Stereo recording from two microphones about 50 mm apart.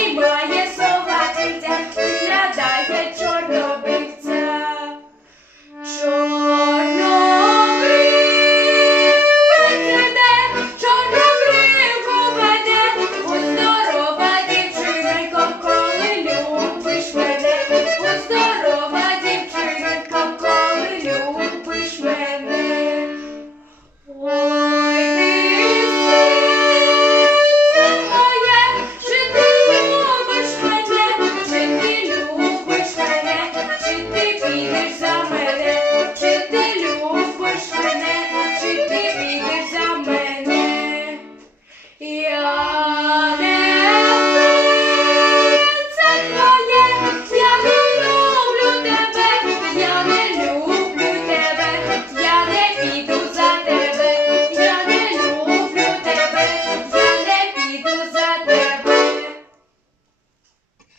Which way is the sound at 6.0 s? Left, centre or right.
Right.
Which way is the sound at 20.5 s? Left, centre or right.
Right.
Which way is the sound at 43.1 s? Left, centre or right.
Right.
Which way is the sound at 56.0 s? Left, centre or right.
Right.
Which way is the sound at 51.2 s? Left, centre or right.
Right.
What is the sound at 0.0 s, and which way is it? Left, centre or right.
Music, right.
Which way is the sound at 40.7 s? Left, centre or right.
Right.